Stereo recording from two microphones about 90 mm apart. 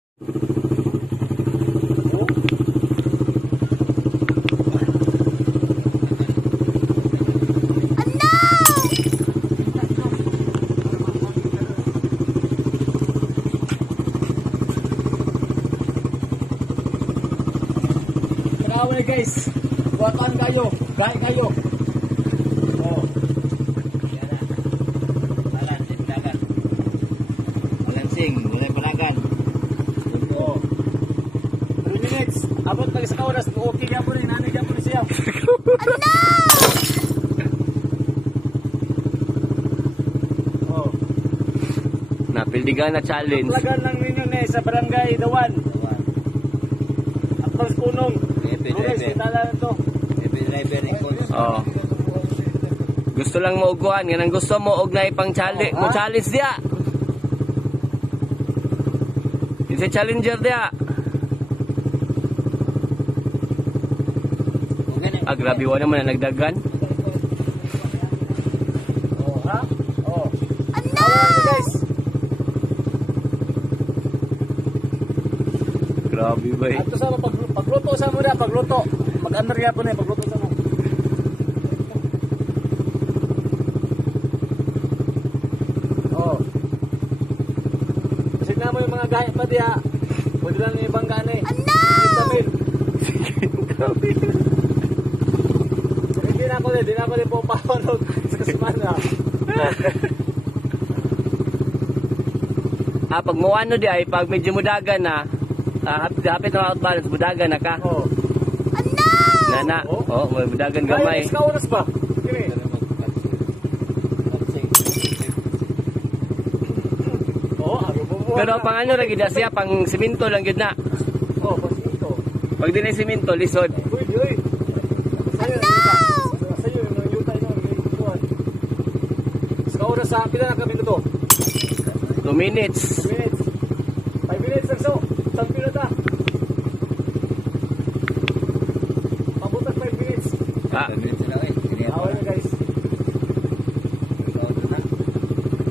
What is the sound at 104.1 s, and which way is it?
A man's voice, 5° right (ahead or behind).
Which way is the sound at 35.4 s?
5° right (ahead or behind).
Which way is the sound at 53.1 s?
Centre (ahead or behind).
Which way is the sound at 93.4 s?
10° right (ahead or behind).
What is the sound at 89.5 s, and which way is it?
Speech, 40° right (ahead or behind).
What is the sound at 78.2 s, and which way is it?
Speech, 25° right (ahead or behind).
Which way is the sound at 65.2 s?
Centre (ahead or behind).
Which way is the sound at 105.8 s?
20° right (ahead or behind).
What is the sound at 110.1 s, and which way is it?
A man's voice, 10° right (ahead or behind).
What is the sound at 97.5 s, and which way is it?
Speech, 35° right (ahead or behind).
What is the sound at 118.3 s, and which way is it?
A man's voice, 10° right (ahead or behind).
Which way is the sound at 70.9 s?
Centre (ahead or behind).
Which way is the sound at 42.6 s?
Centre (ahead or behind).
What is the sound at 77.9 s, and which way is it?
Vehicle, 50° right (ahead or behind).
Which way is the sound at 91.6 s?
Centre (ahead or behind).